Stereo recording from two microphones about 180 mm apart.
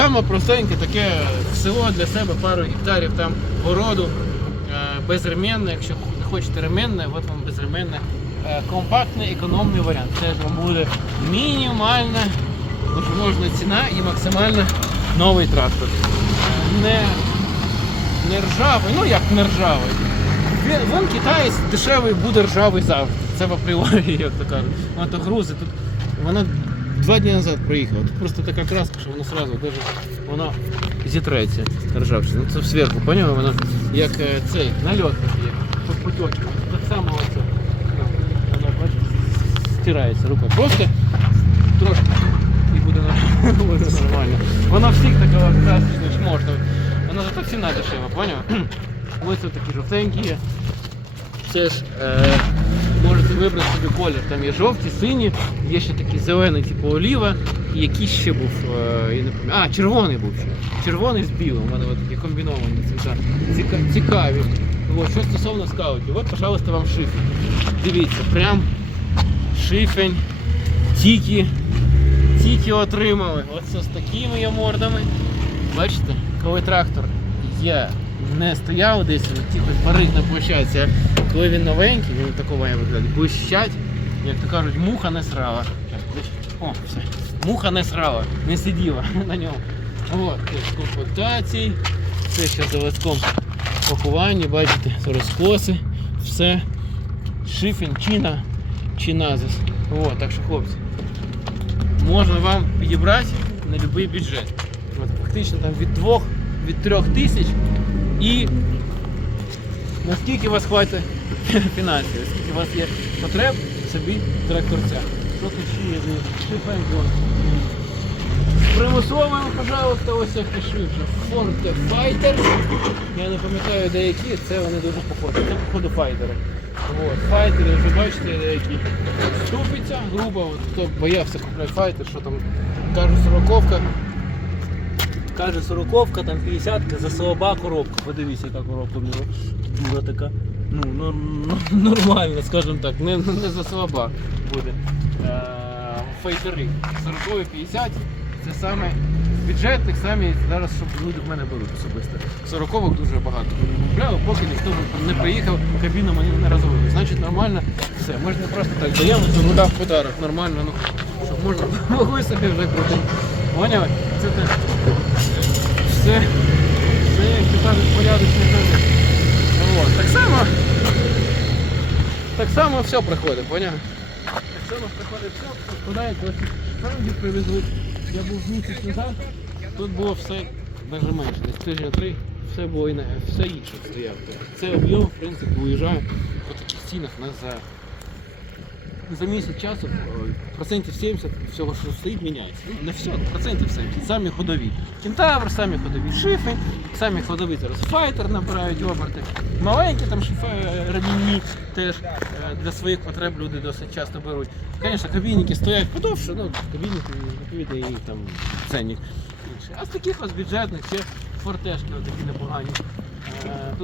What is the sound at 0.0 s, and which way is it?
Speech, 30° right (ahead or behind).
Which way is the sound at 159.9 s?
5° right (ahead or behind).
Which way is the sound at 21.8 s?
10° right (ahead or behind).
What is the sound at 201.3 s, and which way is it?
Speech, 20° left (ahead or behind).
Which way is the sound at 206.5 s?
5° left (ahead or behind).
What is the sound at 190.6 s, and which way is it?
Speech, 30° left (ahead or behind).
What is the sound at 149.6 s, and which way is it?
Speech, 10° left (ahead or behind).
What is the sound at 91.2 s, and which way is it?
Speech, 35° left (ahead or behind).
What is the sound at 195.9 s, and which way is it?
Speech, 15° right (ahead or behind).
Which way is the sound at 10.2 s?
15° left (ahead or behind).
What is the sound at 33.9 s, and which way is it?
Speech, 50° right (ahead or behind).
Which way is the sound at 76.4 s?
15° right (ahead or behind).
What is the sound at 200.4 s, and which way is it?
Speech, 40° left (ahead or behind).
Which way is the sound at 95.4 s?
45° right (ahead or behind).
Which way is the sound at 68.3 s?
5° right (ahead or behind).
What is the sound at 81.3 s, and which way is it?
Speech, 25° right (ahead or behind).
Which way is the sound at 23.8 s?
5° right (ahead or behind).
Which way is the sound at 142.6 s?
25° left (ahead or behind).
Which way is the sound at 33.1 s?
15° right (ahead or behind).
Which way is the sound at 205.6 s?
35° left (ahead or behind).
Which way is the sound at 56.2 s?
5° right (ahead or behind).